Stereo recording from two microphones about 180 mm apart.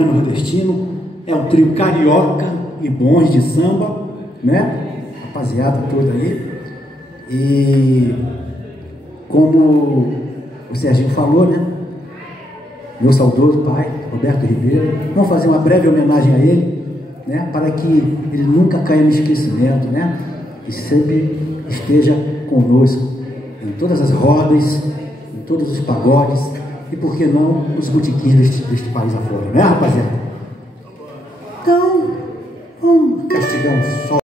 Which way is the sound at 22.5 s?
50° left (ahead or behind).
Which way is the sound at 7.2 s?
60° left (ahead or behind).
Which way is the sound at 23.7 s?
55° left (ahead or behind).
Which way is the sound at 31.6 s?
55° left (ahead or behind).